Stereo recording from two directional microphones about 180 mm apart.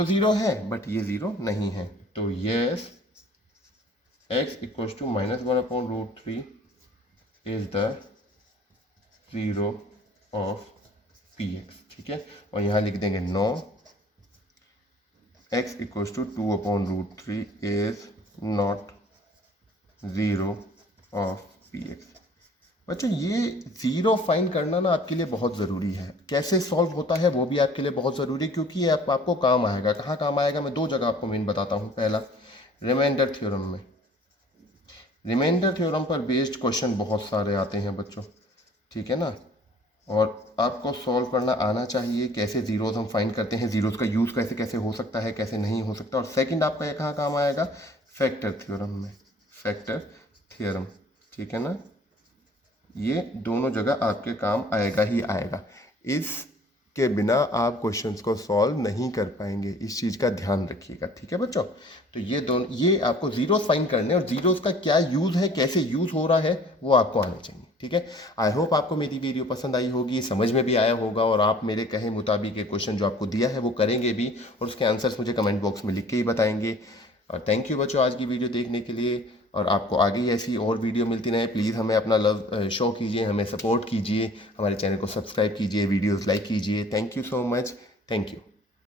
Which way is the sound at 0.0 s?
25° left (ahead or behind).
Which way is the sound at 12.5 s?
30° left (ahead or behind).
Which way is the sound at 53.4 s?
10° left (ahead or behind).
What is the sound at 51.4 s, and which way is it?
A man's voice, 15° left (ahead or behind).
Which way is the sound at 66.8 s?
25° left (ahead or behind).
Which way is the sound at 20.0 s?
15° left (ahead or behind).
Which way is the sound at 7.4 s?
30° left (ahead or behind).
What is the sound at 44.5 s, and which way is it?
A man's voice, 20° left (ahead or behind).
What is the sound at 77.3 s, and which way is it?
Speech, 35° left (ahead or behind).